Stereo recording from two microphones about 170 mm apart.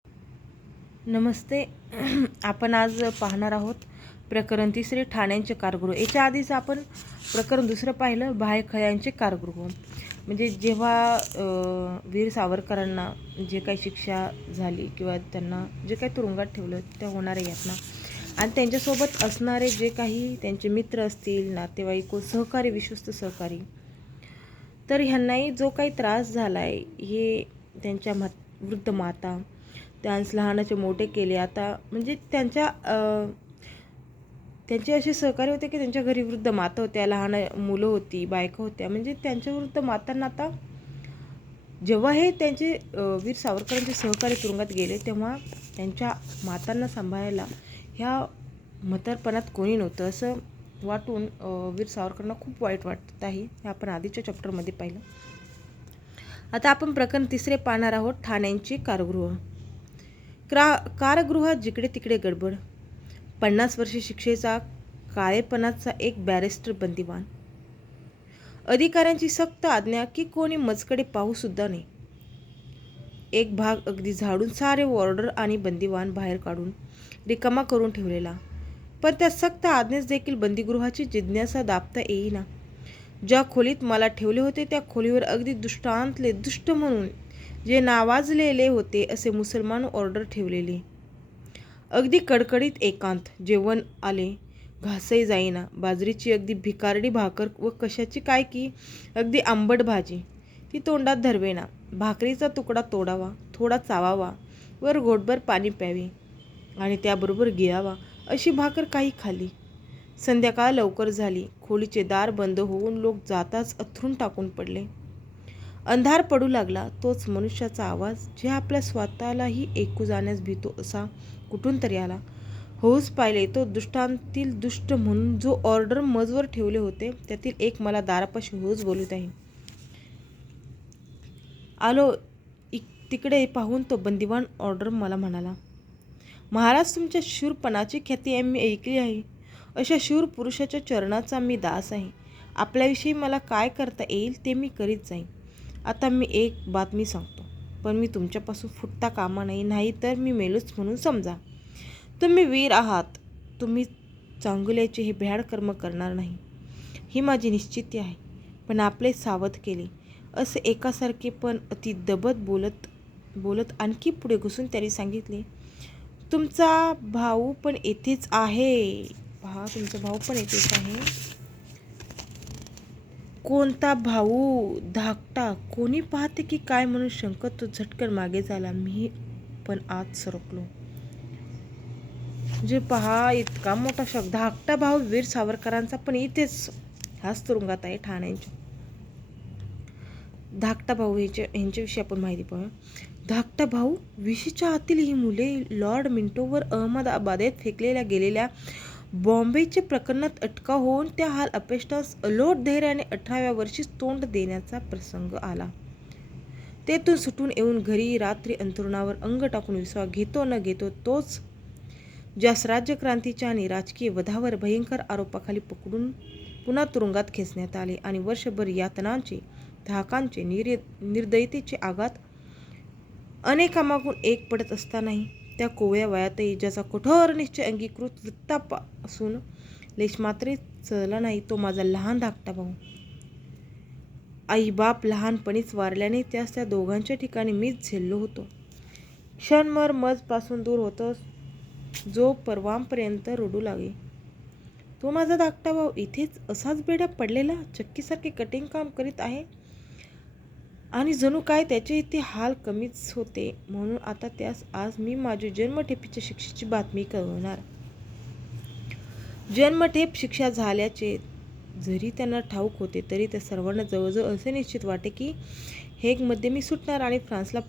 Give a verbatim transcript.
नमस्ते. आपण आज पाहणार आहोत प्रकरण तिसरे ठाण्यांचे कारगृह. याच्या आधीच आपण प्रकरण दुसरं पाहिलं भायखळ्यांचे कारगृह. म्हणजे जेव्हा वीर सावरकरांना जे काही शिक्षा झाली किंवा त्यांना जे काही तुरुंगात ठेवलं त्या होणाऱ्या यातना आणि त्यांच्यासोबत असणारे जे काही त्यांचे मित्र असतील, नातेवाईक, सहकारी, विश्वस्त सहकारी, तर ह्यांनाही जो काही त्रास झाला आहे हे त्यांच्या मा वृद्ध माता त्यांस लहानाचे मोठे केले. आता म्हणजे त्यांच्या त्यांचे असे सहकारी होते की त्यांच्या घरी वृद्ध माता होत्या, लहान मुलं होती, बायका होत्या. म्हणजे त्यांच्या वृद्ध मातांना आता जेव्हा हे त्यांचे वीर सावरकरांचे सहकारी तुरुंगात गेले तेव्हा त्यांच्या मातांना सांभाळायला ह्या म्हातारपणात कोणी नव्हतं असं वाटून वीर सावरकरांना खूप वाईट वाटत आहे. हे आपण आधीच्या चॅप्टरमध्ये पाहिलं. आता आपण प्रकरण तिसरे पाहणार आहोत ठाण्यांचे कारगृह. क्रा कारागृहात जिकडे तिकडे गडबड. पन्नास वर्षे शिक्षेचा काळेपणाचा एक बॅरिस्टर बंदिवान. अधिकाऱ्यांची सक्त आज्ञा की कोणी मजकडे पाहूसुद्धा नाही. एक भाग अगदी झाडून सारे वॉर्डर आणि बंदिवान बाहेर काढून रिकामा करून ठेवलेला. पण त्या सक्त आज्ञेस देखील बंदीगृहाची जिज्ञासा दाबता येईना. ज्या खोलीत मला ठेवले होते त्या खोलीवर अगदी दुष्टांतले दुष्ट म्हणून जे नावाजलेले होते असे मुसलमान ऑर्डर ठेवलेले. अगदी कडकडीत एकांत. जेवण आले घासही जाईना. बाजरीची अगदी भिकारडी भाकर व कशाची काय की अगदी आंबट भाजी ती तोंडात धरवेना. भाकरीचा तुकडा तोडावा, थोडा चावावा, वर घोटभर पाणी प्यावे आणि त्याबरोबर गिळावा अशी भाकर काही खाल्ली. संध्याकाळ लवकर झाली. खोलीचे दार बंद होऊन लोक जाताच अथरून टाकून पडले. अंधार पडू लागला. तोच मनुष्याचा आवाज जे आपल्या स्वतःलाही ऐकू जाण्यास भीतो असा कुठून तरी आला. होऊच पाहिले तो दुष्टांतील दुष्ट म्हणून जो ऑर्डर मजवर ठेवले होते त्यातील एक मला दारापाशी होऊच बोलत आहे. आलो तिकडे पाहून तो बंदिवान ऑर्डर मला म्हणाला, महाराज तुमच्या शूरपणाची ख्याती मी ऐकली आहे. अशा शूर पुरुषाच्या चरणाचा मी दास आहे. आपल्याविषयी मला काय करता येईल ते मी करीत जाईन. आता मी एक बातमी सांगतो, पण मी तुमच्यापासून फुटता कामा नाही, नाही तर मी मेलोच म्हणून समजा. तुम्ही वीर आहात. तुम्ही चांगल्याचे हे भ्याड कर्म करणार नाही ही माझी निश्चिती आहे. पण आपले सावध केले असे एकासारखे पण अति दबत बोलत बोलत आणखी पुढे घुसून त्यांनी सांगितले, तुमचा भाऊ पण येथेच आहे. पहा, तुमचा भाऊ पण येथेच आहे. कोणता भाऊ? धाकटा. कोणी पाहते की काय म्हणून शंकत तो झटकन मागे झाला. मी पण आत सरकलो. जे पहा, इतका मोठा शक. धाकटा भाऊ वीर सावरकरांचा पण इथेच हाच तुरुंगात आहे ठाण्यांच्या. धाकटा भाऊ ह्याच्या ह्यांच्याविषयी आपण माहिती पाहूया. धाकटा भाऊ विशीच्या आतील ही मुले लॉर्ड मिंटोवर अहमदाबादेत फेकलेल्या गेलेल्या बॉम्बेचे प्रकरणात अटकाव होऊन त्या हाल अपेष्टास अलोट धैर्याने अठराव्या वर्षीच तोंड देण्याचा प्रसंग आला. तेथून सुटून येऊन घरी रात्री अंथरुणावर अंग टाकून विश्वास घेतो न घेतो तोच ज्यास राज्यक्रांतीच्या आणि राजकीय वधावर भयंकर आरोपाखाली पकडून पुन्हा तुरुंगात खेचण्यात आले आणि वर्षभर यातनांचे, धाकांचे, निर् निर्दयतेचे आघात अनेकामागून एक पडत असतानाही त्या कोवळ्या वयातही ज्याचा कठोर निश्चय अंगीकृत वृत्तापासून लेशमात्रे चला नाही तो माझा लहान धाकटा भाऊ. आई बाप लहानपणीच वारल्याने त्यास त्या दोघांच्या ठिकाणी मीच झेललो होतो. क्षणभर मजपासून दूर होतो जो परवांपर्यंत रडू लागे. तो माझा धाकटा भाऊ इथेच असाच बेड्या पडलेला चक्कीसारखे कटिंग काम करीत आहे आणि जणू काय त्याचे इथे हाल कमीच होते. म्हणून आता त्यास आज मी माझी जन्मठेपीच्या शिक्षेची बातमी कळवणार. जन्मठेप शिक्षा झाल्याचे जरी त्यांना ठाऊक होते तरी त्या सर्वांना जवळजवळ असे निश्चित वाटे की हेगमध्ये मी सुटणार आणि फ्रान्सला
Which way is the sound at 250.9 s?
5° right (ahead or behind).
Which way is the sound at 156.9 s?
Centre (ahead or behind).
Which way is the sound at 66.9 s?
5° left (ahead or behind).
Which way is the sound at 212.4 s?
Centre (ahead or behind).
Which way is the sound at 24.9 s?
10° left (ahead or behind).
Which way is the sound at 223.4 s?
Centre (ahead or behind).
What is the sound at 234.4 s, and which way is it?
A woman's voice, centre (ahead or behind).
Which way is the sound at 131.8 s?
Centre (ahead or behind).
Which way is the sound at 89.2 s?
5° left (ahead or behind).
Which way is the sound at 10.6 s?
15° left (ahead or behind).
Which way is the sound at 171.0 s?
35° left (ahead or behind).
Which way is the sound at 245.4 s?
5° right (ahead or behind).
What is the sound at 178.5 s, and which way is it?
Speech, centre (ahead or behind).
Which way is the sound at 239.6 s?
5° right (ahead or behind).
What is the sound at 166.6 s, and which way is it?
A woman's voice, centre (ahead or behind).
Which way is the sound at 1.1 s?
10° left (ahead or behind).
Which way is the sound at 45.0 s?
10° left (ahead or behind).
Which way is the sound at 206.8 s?
Centre (ahead or behind).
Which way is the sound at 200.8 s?
Centre (ahead or behind).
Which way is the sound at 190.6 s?
Centre (ahead or behind).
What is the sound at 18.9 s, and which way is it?
Speech, 5° left (ahead or behind).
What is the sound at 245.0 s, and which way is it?
Speech, 5° right (ahead or behind).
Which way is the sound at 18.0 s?
15° left (ahead or behind).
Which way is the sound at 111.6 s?
5° left (ahead or behind).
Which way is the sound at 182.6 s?
5° left (ahead or behind).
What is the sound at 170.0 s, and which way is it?
Speech, 15° right (ahead or behind).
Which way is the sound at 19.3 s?
15° left (ahead or behind).